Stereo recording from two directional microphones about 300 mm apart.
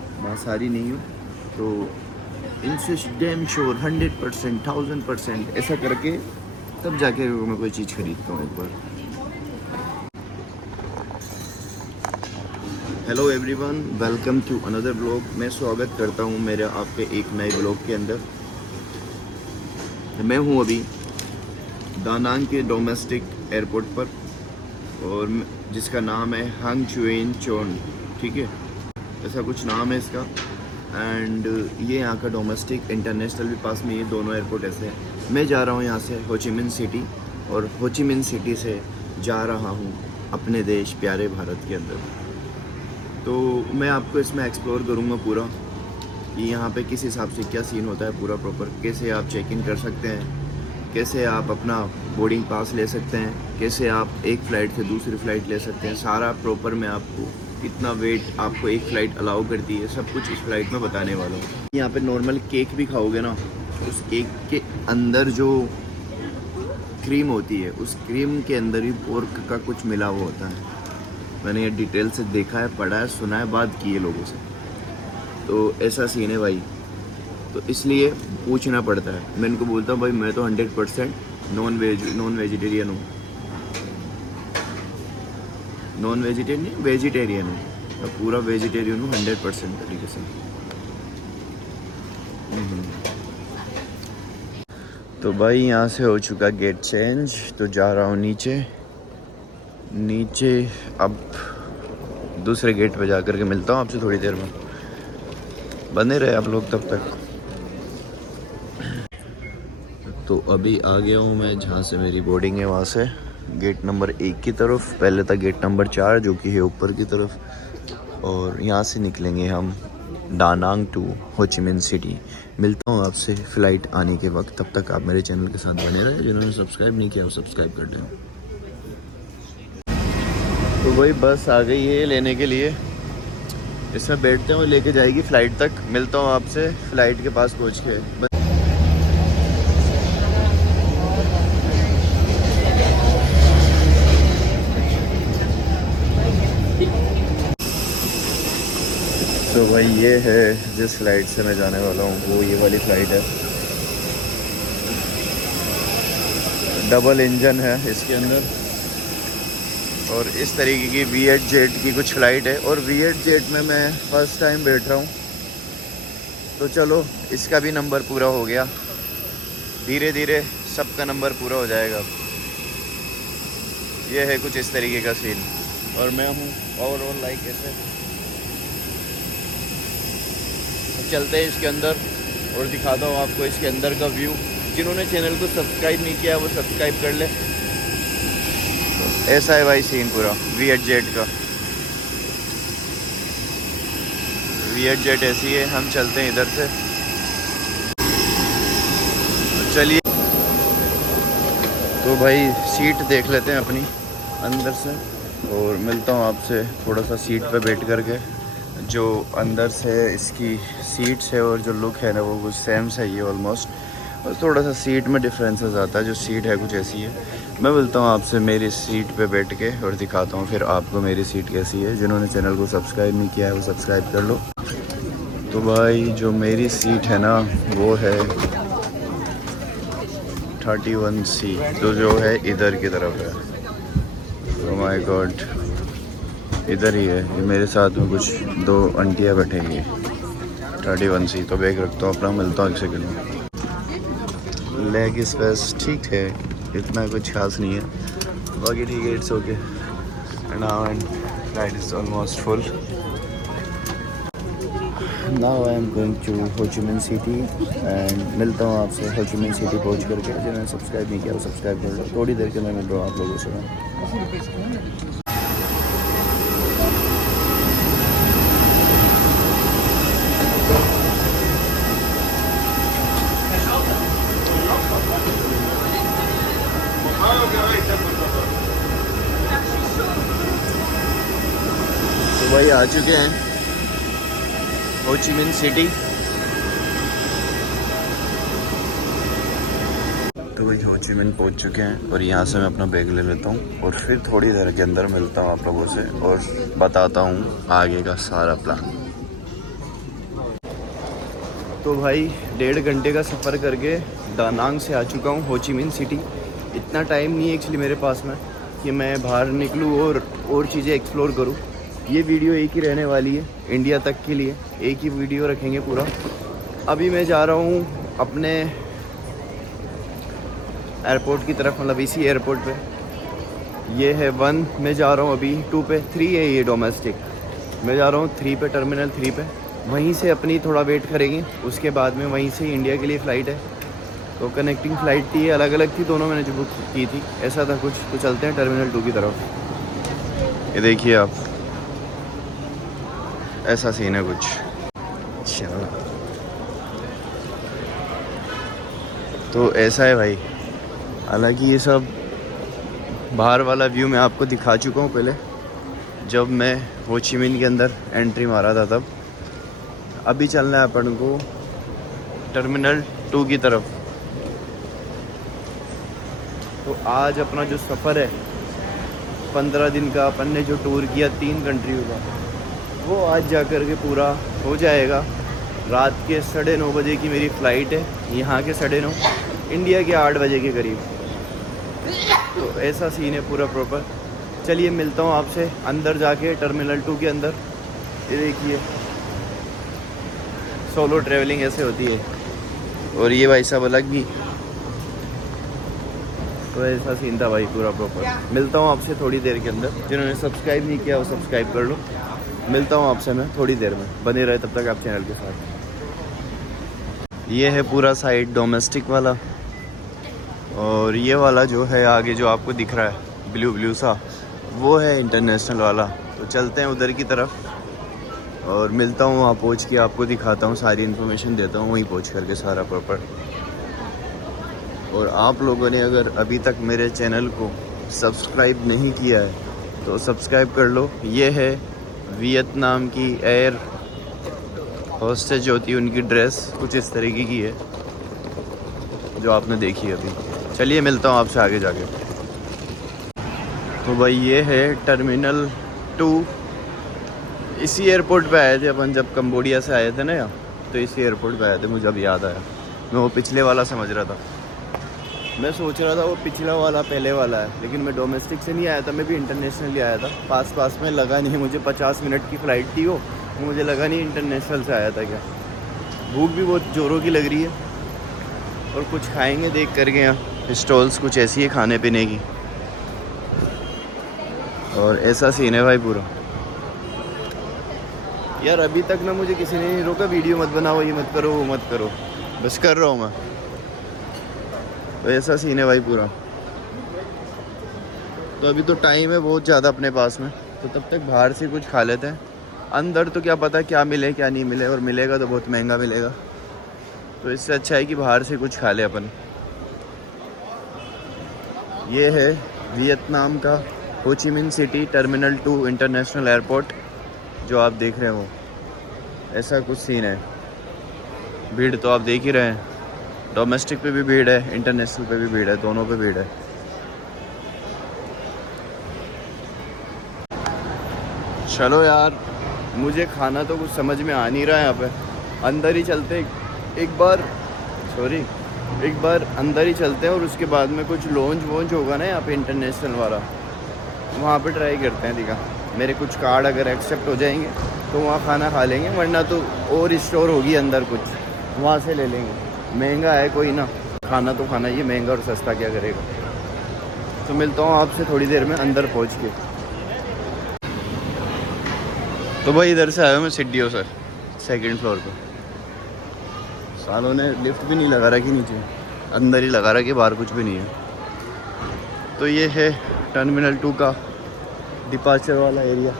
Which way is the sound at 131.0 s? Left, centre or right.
Centre.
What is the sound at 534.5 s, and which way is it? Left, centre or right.
Speech, centre.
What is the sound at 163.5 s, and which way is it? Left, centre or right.
Speech, left.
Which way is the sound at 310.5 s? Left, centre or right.
Centre.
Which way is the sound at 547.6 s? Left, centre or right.
Centre.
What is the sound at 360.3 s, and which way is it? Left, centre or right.
Speech, centre.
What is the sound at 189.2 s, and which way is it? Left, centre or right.
Speech, centre.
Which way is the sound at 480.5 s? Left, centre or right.
Centre.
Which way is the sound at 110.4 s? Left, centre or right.
Centre.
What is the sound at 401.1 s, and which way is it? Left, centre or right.
Speech, centre.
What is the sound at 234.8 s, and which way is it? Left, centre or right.
Speech, centre.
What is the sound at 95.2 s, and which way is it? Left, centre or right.
Speech, centre.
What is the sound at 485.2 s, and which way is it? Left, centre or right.
Speech, centre.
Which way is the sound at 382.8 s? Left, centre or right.
Centre.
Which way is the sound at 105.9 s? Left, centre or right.
Centre.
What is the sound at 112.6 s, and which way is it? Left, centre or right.
Speech, centre.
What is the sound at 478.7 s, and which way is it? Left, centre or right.
Speech, centre.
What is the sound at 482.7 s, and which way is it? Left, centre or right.
Speech, right.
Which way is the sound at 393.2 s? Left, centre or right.
Centre.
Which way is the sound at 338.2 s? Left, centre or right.
Centre.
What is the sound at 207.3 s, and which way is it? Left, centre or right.
Speech, centre.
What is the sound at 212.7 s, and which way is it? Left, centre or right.
Speech, centre.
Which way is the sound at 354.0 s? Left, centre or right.
Centre.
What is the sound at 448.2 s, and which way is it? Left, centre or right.
Speech, centre.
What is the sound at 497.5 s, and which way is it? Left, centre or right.
Speech, centre.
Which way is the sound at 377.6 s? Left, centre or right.
Centre.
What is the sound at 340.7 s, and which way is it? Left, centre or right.
Speech, centre.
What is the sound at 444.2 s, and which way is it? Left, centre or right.
Speech, centre.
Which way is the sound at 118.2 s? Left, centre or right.
Centre.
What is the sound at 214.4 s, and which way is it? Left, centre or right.
Speech, centre.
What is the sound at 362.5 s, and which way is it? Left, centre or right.
Speech, centre.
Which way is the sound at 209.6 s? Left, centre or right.
Centre.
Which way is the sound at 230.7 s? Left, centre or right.
Centre.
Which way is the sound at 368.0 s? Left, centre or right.
Centre.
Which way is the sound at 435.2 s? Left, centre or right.
Centre.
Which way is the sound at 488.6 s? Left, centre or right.
Centre.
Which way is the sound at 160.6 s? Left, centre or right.
Centre.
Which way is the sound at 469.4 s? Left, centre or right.
Centre.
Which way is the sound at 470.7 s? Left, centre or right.
Centre.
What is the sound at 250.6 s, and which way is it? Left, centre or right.
Speech, centre.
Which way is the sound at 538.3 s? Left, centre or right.
Centre.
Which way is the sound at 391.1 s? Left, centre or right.
Centre.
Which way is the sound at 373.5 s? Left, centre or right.
Centre.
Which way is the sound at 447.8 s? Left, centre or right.
Centre.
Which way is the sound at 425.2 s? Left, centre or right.
Centre.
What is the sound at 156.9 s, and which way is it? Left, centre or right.
Speech, centre.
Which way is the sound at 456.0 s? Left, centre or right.
Centre.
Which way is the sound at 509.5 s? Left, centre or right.
Centre.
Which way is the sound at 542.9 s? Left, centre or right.
Centre.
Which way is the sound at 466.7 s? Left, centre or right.
Centre.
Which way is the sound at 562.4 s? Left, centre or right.
Centre.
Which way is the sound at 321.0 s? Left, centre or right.
Centre.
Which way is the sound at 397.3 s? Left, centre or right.
Centre.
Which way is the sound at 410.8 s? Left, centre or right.
Centre.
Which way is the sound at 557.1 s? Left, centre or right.
Centre.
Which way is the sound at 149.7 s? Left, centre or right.
Left.